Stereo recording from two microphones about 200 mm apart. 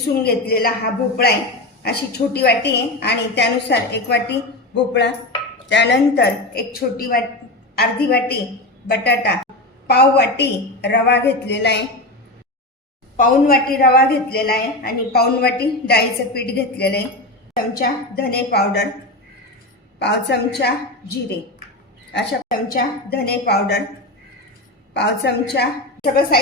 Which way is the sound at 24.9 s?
60° left (ahead or behind).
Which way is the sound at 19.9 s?
60° left (ahead or behind).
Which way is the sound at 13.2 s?
50° left (ahead or behind).